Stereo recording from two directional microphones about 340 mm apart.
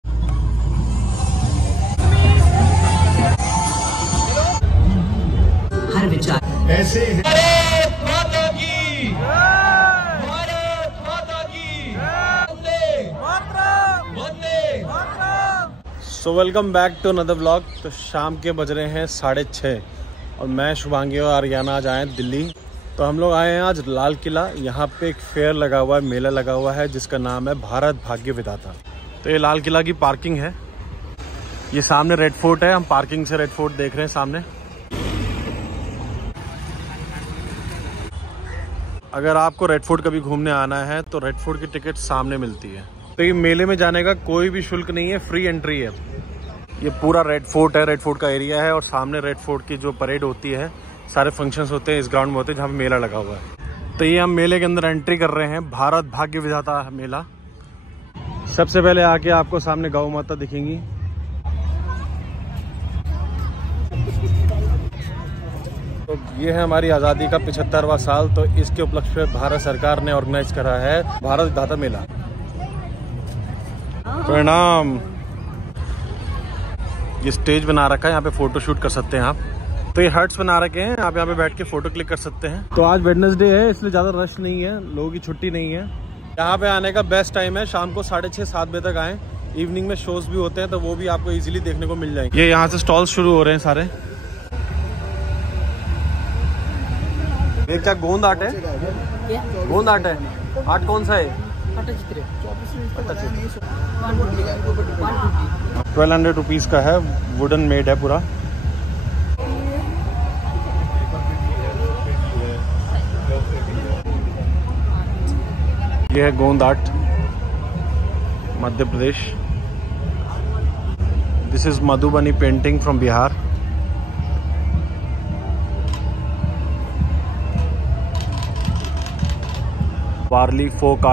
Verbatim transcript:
हर विचार ऐसे है। भारत माता की भारत माता की Vande Mataram Vande Mataram. So welcome back to another vlog. तो शाम के बज रहे हैं साढ़े छः और मैं शुभांगी और आर्याना आज आए दिल्ली। तो हम लोग आए हैं आज लाल किला। यहाँ पे एक फेयर लगा हुआ है, मेला लगा हुआ है जिसका नाम है भारत भाग्य विधाता। तो ये लाल किला की पार्किंग है। ये सामने रेड फोर्ट है, हम पार्किंग से रेड फोर्ट देख रहे हैं सामने। अगर आपको रेड फोर्ट कभी घूमने आना है तो रेड फोर्ट की टिकट सामने मिलती है। तो ये मेले में जाने का कोई भी शुल्क नहीं है, फ्री एंट्री है। ये पूरा रेड फोर्ट है, रेड फोर्ट का एरिया है और सामने रेड फोर्ट की जो परेड होती है, सारे फंक्शंस होते हैं इस ग्राउंड में होते हैं जहाँ पे मेला लगा हुआ है। तो ये हम मेले के अंदर एंट्री कर रहे हैं, भारत भाग्य विधाता मेला। सबसे पहले आके आपको सामने गौ माता दिखेंगी। तो ये है हमारी आज़ादी का पिछहत्तरवां साल। तो इसके उपलक्ष्य पे भारत सरकार ने ऑर्गेनाइज करा है भारत विधाता मेला। प्रणाम। ये स्टेज बना रखा है, यहाँ पे फोटो शूट कर सकते हैं आप। तो ये हट्स बना रखे हैं, आप यहाँ पे बैठ के फोटो क्लिक कर सकते हैं। तो आज वेडनेसडे है इसलिए ज़्यादा रश नहीं है, लोगों की छुट्टी नहीं है। यहाँ पे आने का बेस्ट टाइम है शाम को साढ़े छः सात बजे तक आएँ। इवनिंग में शोज भी होते हैं तो वो भी आपको इजीली देखने को मिल जाएंगे। ये यहाँ से स्टॉल शुरू हो रहे हैं सारे। ये क्या गोंद आर्ट है? गोंद आर्ट है। आर्ट कौन सा है? ट्वेल्व हंड्रेड रुपीज का है, वुडन मेड है पूरा। ये है गोंद art, Madhya Pradesh. This is Madhubani painting from Bihar. Warli folk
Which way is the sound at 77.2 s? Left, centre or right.
Centre.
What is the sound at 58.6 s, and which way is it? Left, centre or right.
A man's voice, centre.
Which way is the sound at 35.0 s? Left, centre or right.
Left.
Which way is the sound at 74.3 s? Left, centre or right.
Centre.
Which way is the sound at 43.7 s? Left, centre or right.
Centre.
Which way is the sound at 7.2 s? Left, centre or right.
Centre.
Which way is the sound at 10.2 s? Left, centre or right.
Centre.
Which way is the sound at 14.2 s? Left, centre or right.
Centre.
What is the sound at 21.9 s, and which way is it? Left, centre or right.
Speech, centre.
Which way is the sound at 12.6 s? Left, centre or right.
Centre.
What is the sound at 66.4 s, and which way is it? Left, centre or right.
Speech, centre.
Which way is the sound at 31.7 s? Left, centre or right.
Centre.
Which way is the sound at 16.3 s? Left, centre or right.
Centre.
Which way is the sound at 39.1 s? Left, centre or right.
Centre.